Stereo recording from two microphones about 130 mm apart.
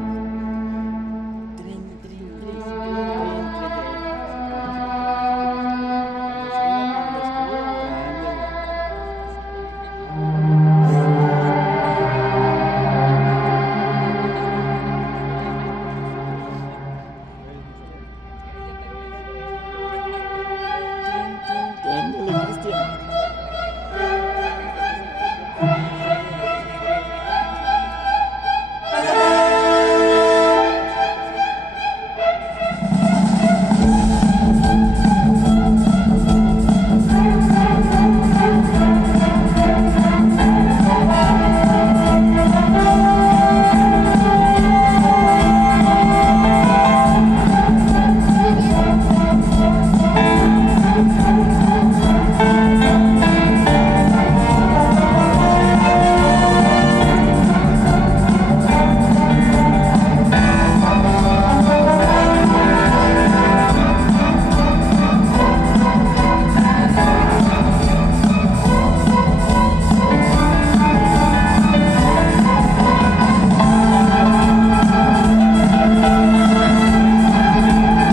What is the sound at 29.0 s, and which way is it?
Music, 15° left (ahead or behind).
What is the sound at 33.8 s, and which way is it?
Music, 20° left (ahead or behind).